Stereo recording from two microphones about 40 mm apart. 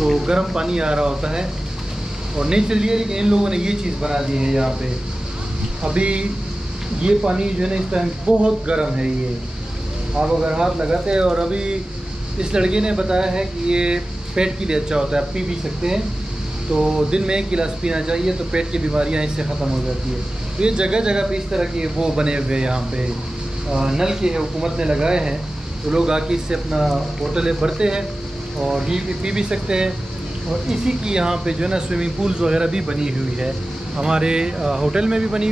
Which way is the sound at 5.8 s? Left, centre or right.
Right.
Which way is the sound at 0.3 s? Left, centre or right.
Centre.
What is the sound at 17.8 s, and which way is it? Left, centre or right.
Speech, right.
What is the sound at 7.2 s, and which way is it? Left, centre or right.
Speech, right.